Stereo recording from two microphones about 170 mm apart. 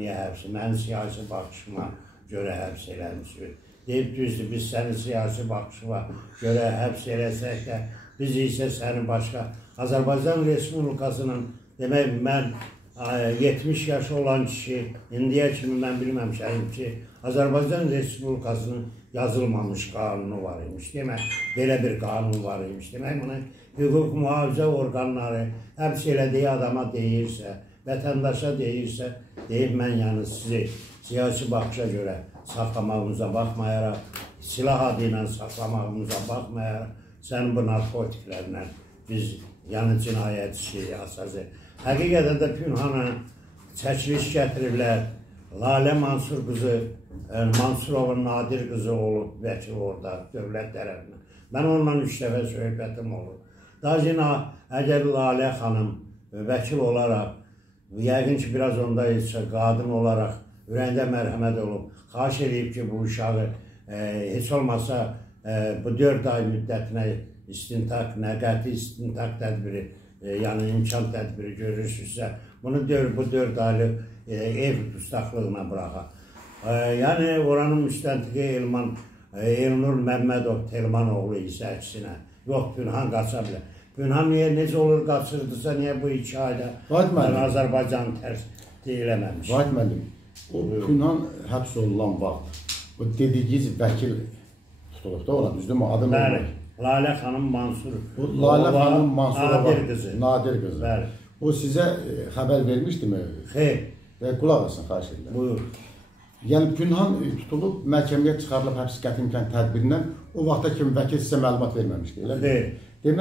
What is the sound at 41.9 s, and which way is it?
Speech, 15° right (ahead or behind).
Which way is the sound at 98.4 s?
5° left (ahead or behind).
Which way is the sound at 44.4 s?
5° right (ahead or behind).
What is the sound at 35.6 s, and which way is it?
Speech, 15° right (ahead or behind).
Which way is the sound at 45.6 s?
15° right (ahead or behind).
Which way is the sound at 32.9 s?
15° right (ahead or behind).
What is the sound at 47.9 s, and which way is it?
A man's voice, 15° right (ahead or behind).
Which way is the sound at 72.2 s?
10° right (ahead or behind).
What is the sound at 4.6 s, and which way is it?
A man's voice, 15° right (ahead or behind).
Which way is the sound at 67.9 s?
15° right (ahead or behind).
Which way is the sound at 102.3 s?
5° left (ahead or behind).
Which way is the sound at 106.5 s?
5° left (ahead or behind).